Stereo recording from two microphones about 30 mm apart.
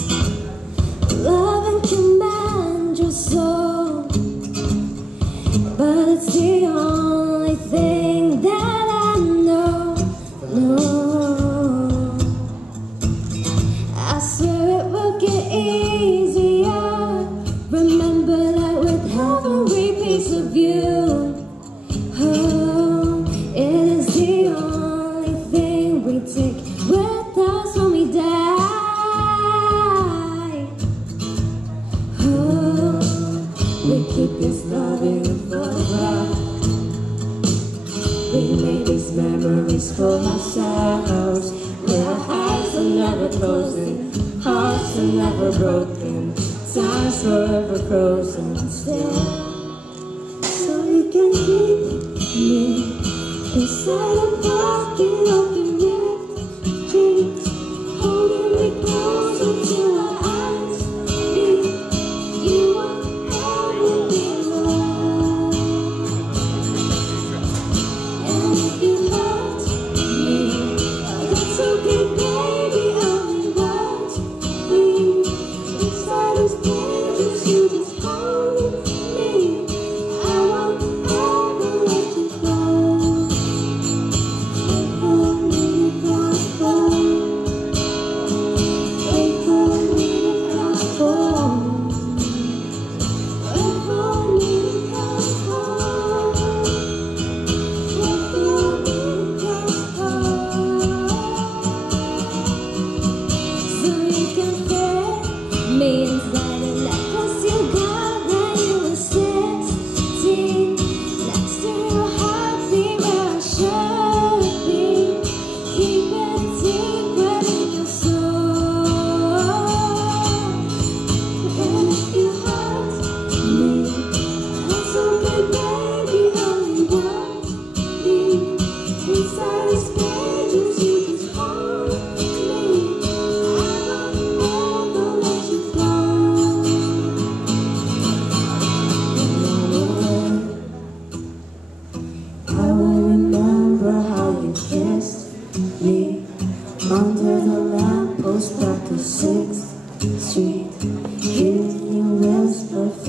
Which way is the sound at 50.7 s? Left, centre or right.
Right.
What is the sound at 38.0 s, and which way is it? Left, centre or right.
Music, right.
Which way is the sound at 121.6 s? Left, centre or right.
Right.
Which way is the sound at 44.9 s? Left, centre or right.
Right.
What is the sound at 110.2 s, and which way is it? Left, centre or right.
Music, right.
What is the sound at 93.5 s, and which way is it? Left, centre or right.
Music, right.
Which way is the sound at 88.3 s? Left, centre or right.
Right.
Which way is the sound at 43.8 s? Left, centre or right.
Right.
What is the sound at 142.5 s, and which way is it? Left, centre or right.
Music, right.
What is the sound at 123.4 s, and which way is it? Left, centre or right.
Music, right.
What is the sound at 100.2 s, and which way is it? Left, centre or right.
Music, right.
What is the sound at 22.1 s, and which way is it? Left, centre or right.
Music, right.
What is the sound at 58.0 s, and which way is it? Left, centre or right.
Music, right.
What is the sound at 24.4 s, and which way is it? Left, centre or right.
Singing, right.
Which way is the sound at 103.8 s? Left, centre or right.
Right.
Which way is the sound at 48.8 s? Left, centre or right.
Right.